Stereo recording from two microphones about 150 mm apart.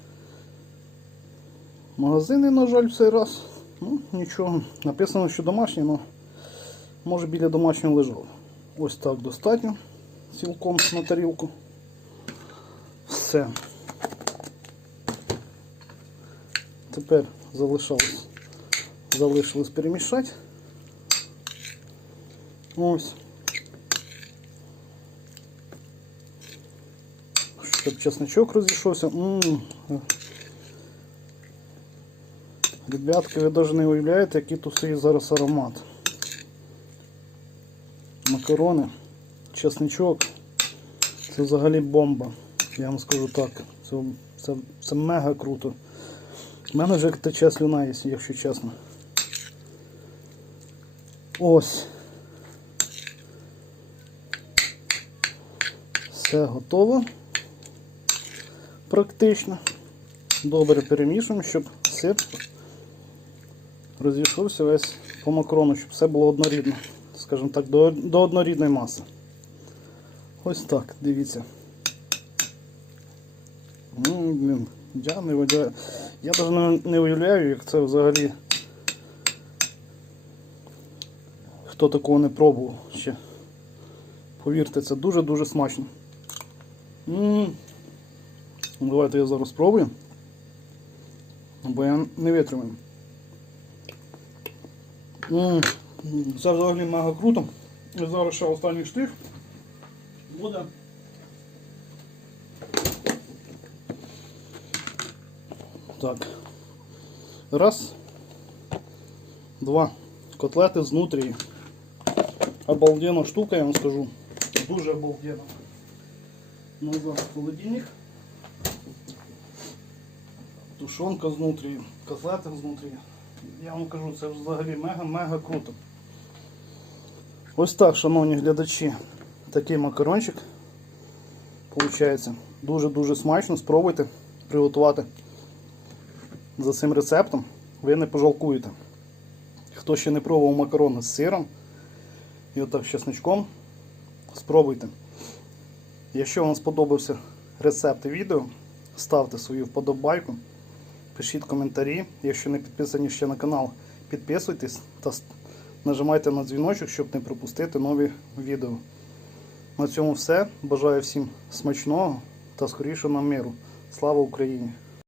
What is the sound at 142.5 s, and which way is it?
Speech, 30° left (ahead or behind).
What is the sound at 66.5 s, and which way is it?
Speech, centre (ahead or behind).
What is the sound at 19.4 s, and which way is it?
Speech, 20° left (ahead or behind).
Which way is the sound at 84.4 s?
25° left (ahead or behind).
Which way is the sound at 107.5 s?
35° left (ahead or behind).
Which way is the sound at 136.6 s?
20° left (ahead or behind).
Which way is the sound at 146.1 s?
20° left (ahead or behind).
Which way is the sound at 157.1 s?
25° left (ahead or behind).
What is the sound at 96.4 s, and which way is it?
Speech, 45° left (ahead or behind).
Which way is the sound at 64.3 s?
25° left (ahead or behind).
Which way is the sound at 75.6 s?
25° left (ahead or behind).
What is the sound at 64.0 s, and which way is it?
Hammer, 25° left (ahead or behind).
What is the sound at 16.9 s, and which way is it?
Speech, 25° left (ahead or behind).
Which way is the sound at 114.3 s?
65° left (ahead or behind).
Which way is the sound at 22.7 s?
20° left (ahead or behind).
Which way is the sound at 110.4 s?
40° left (ahead or behind).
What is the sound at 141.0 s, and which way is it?
Speech, centre (ahead or behind).